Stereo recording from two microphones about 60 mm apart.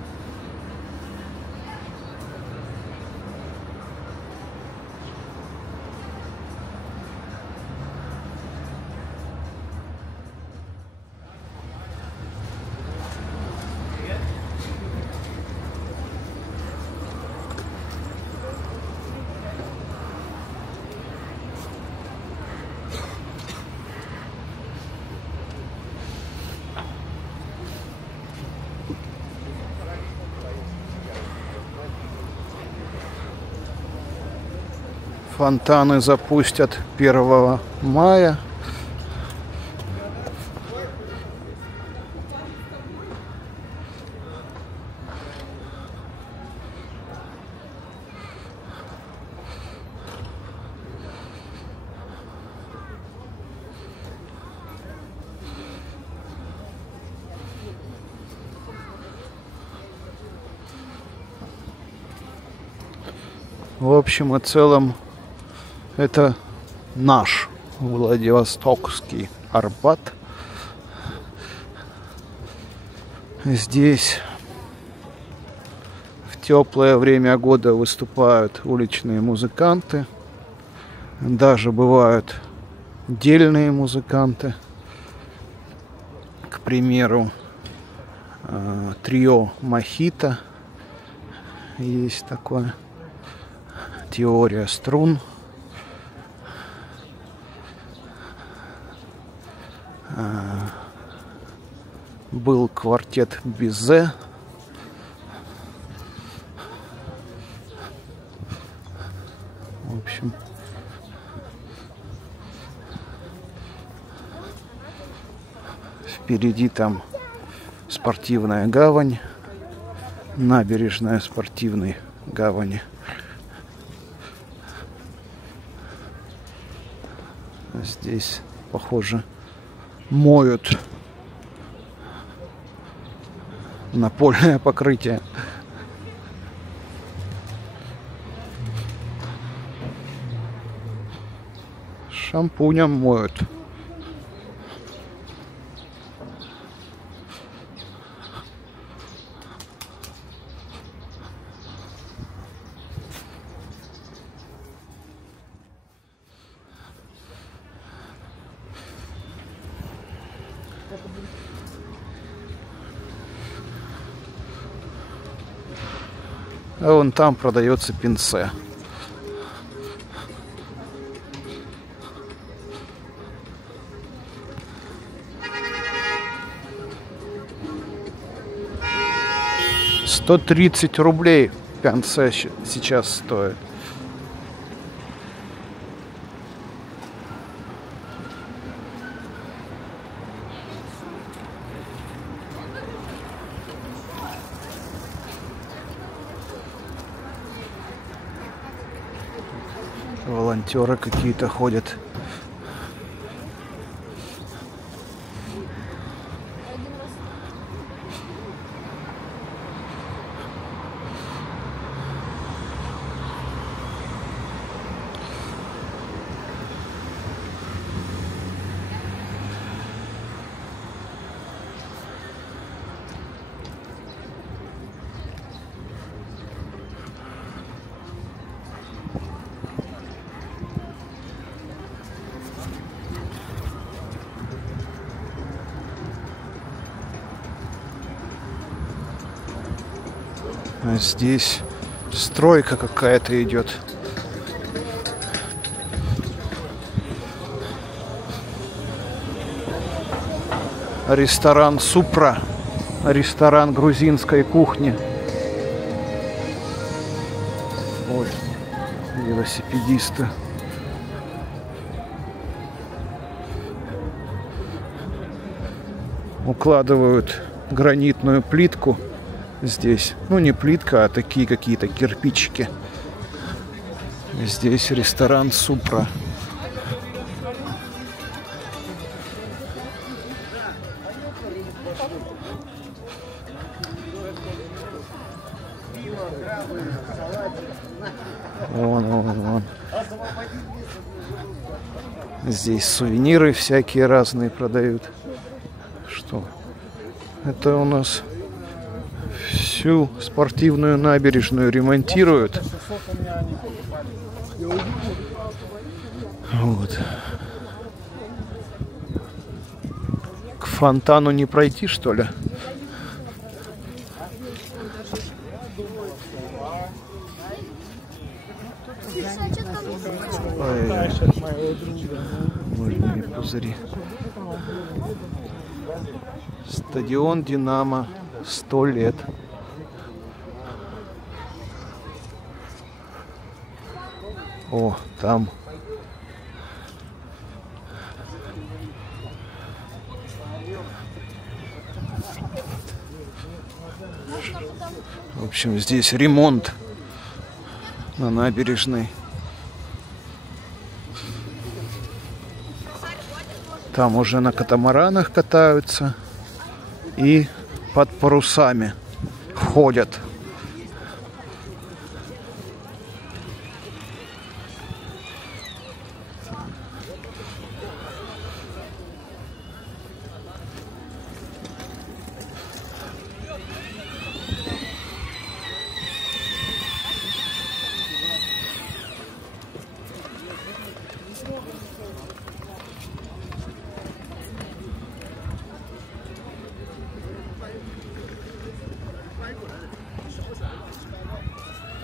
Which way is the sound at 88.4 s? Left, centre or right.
Right.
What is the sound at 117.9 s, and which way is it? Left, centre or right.
Speech, centre.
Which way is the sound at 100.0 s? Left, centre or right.
Centre.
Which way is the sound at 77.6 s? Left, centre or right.
Right.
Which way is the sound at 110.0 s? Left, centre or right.
Right.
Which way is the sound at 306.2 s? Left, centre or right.
Centre.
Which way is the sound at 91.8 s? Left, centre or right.
Centre.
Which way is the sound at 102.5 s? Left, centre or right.
Centre.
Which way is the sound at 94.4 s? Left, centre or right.
Centre.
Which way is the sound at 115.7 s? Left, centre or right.
Right.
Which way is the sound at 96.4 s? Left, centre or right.
Centre.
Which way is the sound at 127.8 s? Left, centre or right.
Right.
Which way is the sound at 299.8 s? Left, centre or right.
Centre.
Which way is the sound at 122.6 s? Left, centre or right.
Right.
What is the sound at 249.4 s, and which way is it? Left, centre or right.
Music, centre.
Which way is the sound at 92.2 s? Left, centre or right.
Centre.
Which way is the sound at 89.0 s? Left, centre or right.
Right.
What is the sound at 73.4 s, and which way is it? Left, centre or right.
Speech, centre.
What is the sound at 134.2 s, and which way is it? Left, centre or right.
Speech, centre.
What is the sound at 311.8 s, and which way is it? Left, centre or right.
Speech, left.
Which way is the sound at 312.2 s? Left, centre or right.
Centre.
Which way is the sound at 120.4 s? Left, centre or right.
Centre.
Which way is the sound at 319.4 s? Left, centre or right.
Right.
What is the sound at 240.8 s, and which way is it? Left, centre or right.
Speech, centre.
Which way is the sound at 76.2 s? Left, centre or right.
Centre.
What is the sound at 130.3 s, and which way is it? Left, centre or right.
Speech, right.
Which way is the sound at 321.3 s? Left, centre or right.
Centre.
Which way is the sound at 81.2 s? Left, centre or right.
Centre.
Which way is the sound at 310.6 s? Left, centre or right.
Centre.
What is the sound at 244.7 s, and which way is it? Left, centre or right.
Vehicle, left.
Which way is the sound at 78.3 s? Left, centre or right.
Centre.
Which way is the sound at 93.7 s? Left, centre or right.
Centre.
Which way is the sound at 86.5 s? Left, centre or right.
Right.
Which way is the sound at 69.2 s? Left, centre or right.
Centre.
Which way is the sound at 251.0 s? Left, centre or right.
Centre.